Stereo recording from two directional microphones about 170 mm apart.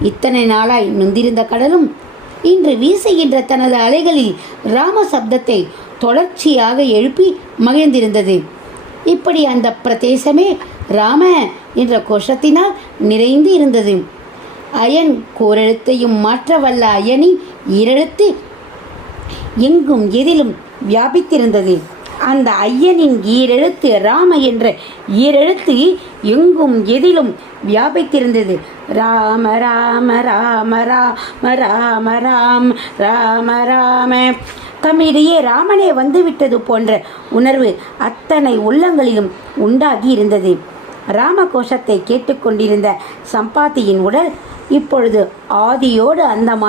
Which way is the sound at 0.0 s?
35° right (ahead or behind).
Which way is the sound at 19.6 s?
40° right (ahead or behind).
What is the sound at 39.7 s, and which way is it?
A woman's voice, 35° right (ahead or behind).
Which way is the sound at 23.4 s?
35° right (ahead or behind).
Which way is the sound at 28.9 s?
35° right (ahead or behind).